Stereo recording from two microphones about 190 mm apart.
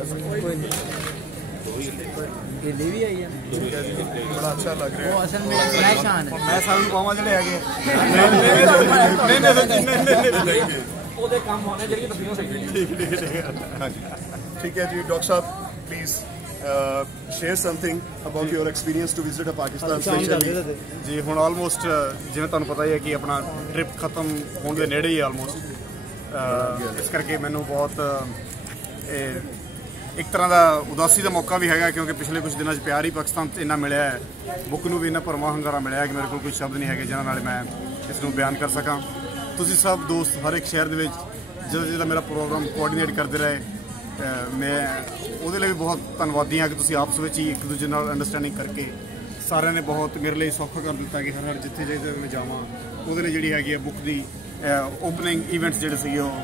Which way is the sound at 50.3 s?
60° left (ahead or behind).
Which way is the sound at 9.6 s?
30° right (ahead or behind).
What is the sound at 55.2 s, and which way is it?
Speech, 5° right (ahead or behind).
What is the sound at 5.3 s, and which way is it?
Speech, 60° right (ahead or behind).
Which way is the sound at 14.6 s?
10° right (ahead or behind).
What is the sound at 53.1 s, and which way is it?
A man's voice, 55° left (ahead or behind).